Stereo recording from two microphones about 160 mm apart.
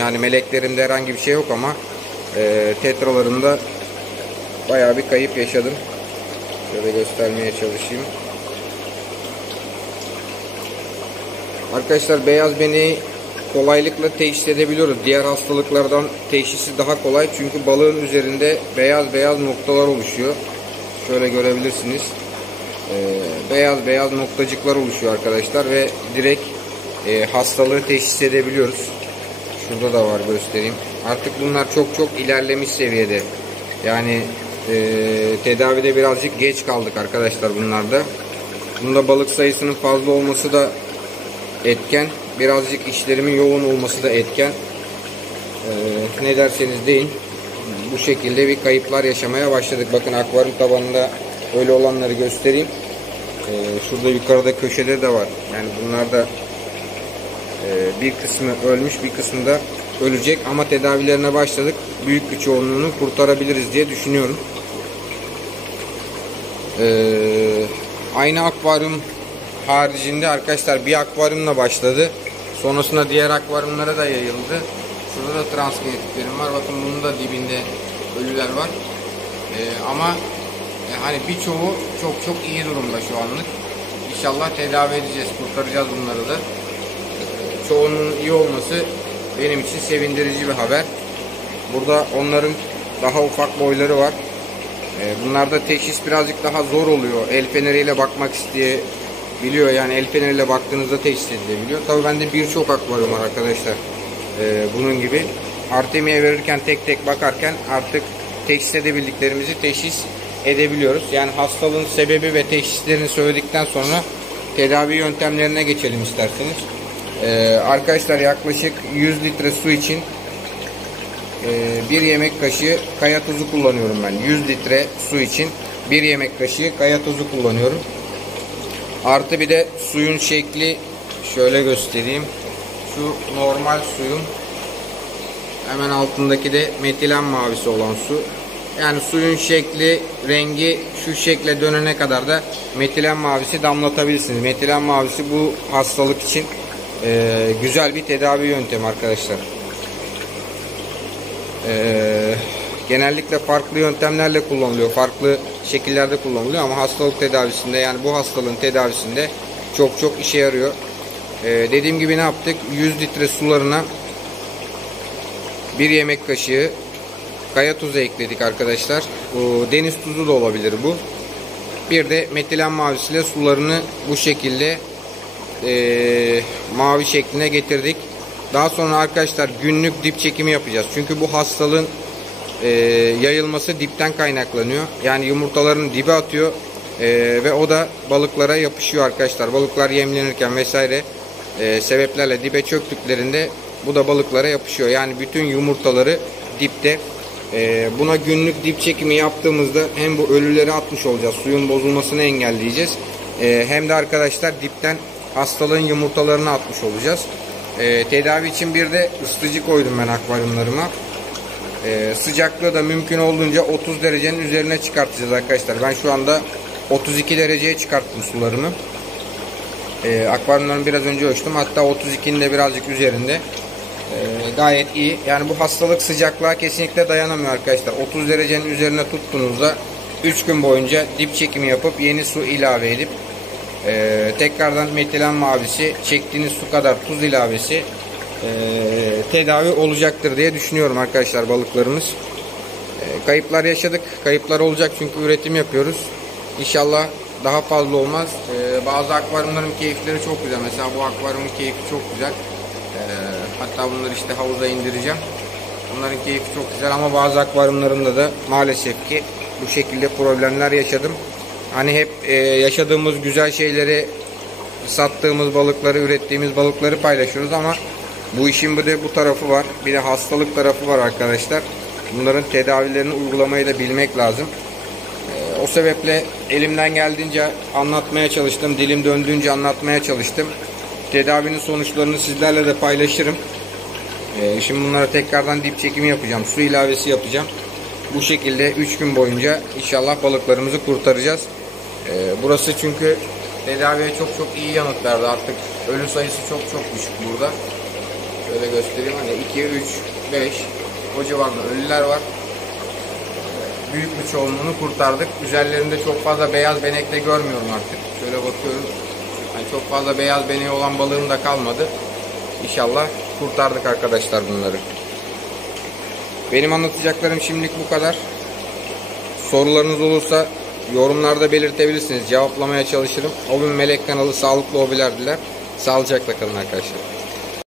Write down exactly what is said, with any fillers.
Yani meleklerimde herhangi bir şey yok ama e, tetralarında bayağı bir kayıp yaşadım. Şöyle göstermeye çalışayım. Arkadaşlar beyaz beneği kolaylıkla teşhis edebiliyoruz. Diğer hastalıklardan teşhisi daha kolay. Çünkü balığın üzerinde beyaz beyaz noktalar oluşuyor. Şöyle görebilirsiniz. Ee, beyaz beyaz noktacıklar oluşuyor arkadaşlar ve direkt e, hastalığı teşhis edebiliyoruz. Şurada da var, göstereyim. Artık bunlar çok çok ilerlemiş seviyede. Yani e, tedavide birazcık geç kaldık arkadaşlar bunlarda. Bunda balık sayısının fazla olması da etken. Birazcık işlerimin yoğun olması da etken. Ee, ne derseniz deyin. Bu şekilde bir kayıplar yaşamaya başladık. Bakın akvaryum tabanında öyle olanları göstereyim. Ee, şurada yukarıda köşede de var. Yani bunlar da e, bir kısmı ölmüş, bir kısmı da ölecek. Ama tedavilerine başladık. Büyük bir çoğunluğunu kurtarabiliriz diye düşünüyorum. Ee, aynı akvaryum haricinde arkadaşlar bir akvaryumla başladı. Sonrasında diğer akvaryumlara da yayıldı. Şurada da transgenetiklerim var. Bakın bunun da dibinde ölüler var. Ee, ama e, hani birçoğu çok çok iyi durumda şu anlık. İnşallah tedavi edeceğiz, kurtaracağız bunları da. Ee, çoğunun iyi olması benim için sevindirici bir haber. Burada onların daha ufak boyları var. Ee, bunlarda teşhis birazcık daha zor oluyor. El feneriyle bakmak isteye biliyor, yani el feneriyle baktığınızda teşhis edilebiliyor. Tabii bende birçok akvaryum var arkadaşlar. Ee, bunun gibi Artemia'ya verirken tek tek bakarken artık teşhis edebildiklerimizi teşhis edebiliyoruz. Yani hastalığın sebebi ve teşhislerini söyledikten sonra tedavi yöntemlerine geçelim isterseniz. Ee, arkadaşlar yaklaşık yüz litre su için e, bir yemek kaşığı kaya tuzu kullanıyorum ben. yüz litre su için bir yemek kaşığı kaya tuzu kullanıyorum. Artı bir de suyun şekli şöyle göstereyim. Şu normal suyun hemen altındaki de metilen mavisi olan su. Yani suyun şekli, rengi şu şekle dönene kadar da metilen mavisi damlatabilirsiniz. Metilen mavisi bu hastalık için e, güzel bir tedavi yöntemi arkadaşlar. E, genellikle farklı yöntemlerle kullanılıyor. Farklı şekillerde kullanılıyor ama hastalık tedavisinde, yani bu hastalığın tedavisinde çok çok işe yarıyor. Ee, dediğim gibi ne yaptık? yüz litre sularına bir yemek kaşığı kaya tuzu ekledik arkadaşlar. Bu, deniz tuzu da olabilir bu. Bir de metilen mavisiyle sularını bu şekilde e, mavi şekline getirdik. Daha sonra arkadaşlar günlük dip çekimi yapacağız. Çünkü bu hastalığın e, yayılması dipten kaynaklanıyor. Yani yumurtalarını dibe atıyor e, ve o da balıklara yapışıyor arkadaşlar. Balıklar yemlenirken vesaire e, sebeplerle dibe çöktüklerinde bu da balıklara yapışıyor. Yani bütün yumurtaları dipte. E, buna günlük dip çekimi yaptığımızda hem bu ölüleri atmış olacağız, suyun bozulmasını engelleyeceğiz. E, hem de arkadaşlar dipten hastalığın yumurtalarını atmış olacağız. E, tedavi için bir de ısıtıcı koydum ben akvaryumlarıma. E, sıcaklığı da mümkün olduğunca otuz derecenin üzerine çıkartacağız arkadaşlar. Ben şu anda otuz iki dereceye çıkarttım sularımı. E, akvaryumlarımı biraz önce ölçtüm. Hatta otuz ikinin de birazcık üzerinde. E, gayet iyi. Yani bu hastalık sıcaklığa kesinlikle dayanamıyor arkadaşlar. otuz derecenin üzerine tuttuğunuzda üç gün boyunca dip çekimi yapıp yeni su ilave edip e, tekrardan metilen mavisi, çektiğiniz su kadar tuz ilavesi e, tedavi olacaktır diye düşünüyorum arkadaşlar balıklarımız. E, kayıplar yaşadık. Kayıplar olacak çünkü üretim yapıyoruz. İnşallah daha fazla olmaz. Ee, bazı akvaryumların keyifleri çok güzel. Mesela bu akvaryumun keyfi çok güzel. Ee, hatta bunları işte havuza indireceğim. Bunların keyfi çok güzel ama bazı akvaryumlarında da maalesef ki bu şekilde problemler yaşadım. Hani hep e, yaşadığımız güzel şeyleri, sattığımız balıkları, ürettiğimiz balıkları paylaşıyoruz ama bu işin bir de bu tarafı var. Bir de hastalık tarafı var arkadaşlar. Bunların tedavilerini uygulamayı da bilmek lazım. O sebeple elimden geldiğince anlatmaya çalıştım. Dilim döndüğünce anlatmaya çalıştım. Tedavinin sonuçlarını sizlerle de paylaşırım. Ee, şimdi bunlara tekrardan dip çekimi yapacağım. Su ilavesi yapacağım. Bu şekilde üç gün boyunca inşallah balıklarımızı kurtaracağız. Ee, burası çünkü tedaviye çok çok iyi yanıt verdi. Artık ölü sayısı çok çok düşük burada. Şöyle göstereyim. Hani iki, üç, beş o civarda ölüler var. Büyük bir çoğunluğunu kurtardık. Üzerlerinde çok fazla beyaz benek de görmüyorum artık. Şöyle bakıyorum. Yani çok fazla beyaz beneği olan balığım da kalmadı. İnşallah kurtardık arkadaşlar bunları. Benim anlatacaklarım şimdilik bu kadar. Sorularınız olursa yorumlarda belirtebilirsiniz. Cevaplamaya çalışırım. Hobim Melek kanalı sağlıklı hobiler diler. Sağlıcakla kalın arkadaşlar.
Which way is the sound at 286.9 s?
35° right (ahead or behind).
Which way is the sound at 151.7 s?
20° right (ahead or behind).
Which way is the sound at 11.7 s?
20° right (ahead or behind).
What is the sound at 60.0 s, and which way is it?
A man's voice, 20° right (ahead or behind).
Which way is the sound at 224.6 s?
25° right (ahead or behind).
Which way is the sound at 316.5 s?
10° right (ahead or behind).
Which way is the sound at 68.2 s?
25° right (ahead or behind).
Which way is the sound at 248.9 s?
5° right (ahead or behind).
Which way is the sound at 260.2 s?
5° right (ahead or behind).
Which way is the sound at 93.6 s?
10° right (ahead or behind).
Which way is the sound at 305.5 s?
10° right (ahead or behind).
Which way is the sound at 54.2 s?
20° right (ahead or behind).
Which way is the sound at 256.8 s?
20° right (ahead or behind).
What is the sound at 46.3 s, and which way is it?
Speech, 25° right (ahead or behind).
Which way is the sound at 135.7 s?
Centre (ahead or behind).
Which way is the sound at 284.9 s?
15° right (ahead or behind).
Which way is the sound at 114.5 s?
15° right (ahead or behind).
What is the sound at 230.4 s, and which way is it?
Speech, 25° right (ahead or behind).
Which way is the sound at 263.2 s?
25° right (ahead or behind).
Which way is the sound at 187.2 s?
5° right (ahead or behind).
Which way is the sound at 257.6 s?
30° right (ahead or behind).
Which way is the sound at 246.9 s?
25° right (ahead or behind).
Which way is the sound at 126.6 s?
25° right (ahead or behind).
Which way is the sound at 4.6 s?
Centre (ahead or behind).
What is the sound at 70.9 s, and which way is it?
A man's voice, centre (ahead or behind).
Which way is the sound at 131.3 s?
35° right (ahead or behind).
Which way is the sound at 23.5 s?
5° right (ahead or behind).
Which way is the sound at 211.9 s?
15° right (ahead or behind).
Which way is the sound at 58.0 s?
Centre (ahead or behind).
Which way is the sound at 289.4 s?
10° right (ahead or behind).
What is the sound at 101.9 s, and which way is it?
Speech, 20° right (ahead or behind).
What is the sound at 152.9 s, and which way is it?
Speech, 15° right (ahead or behind).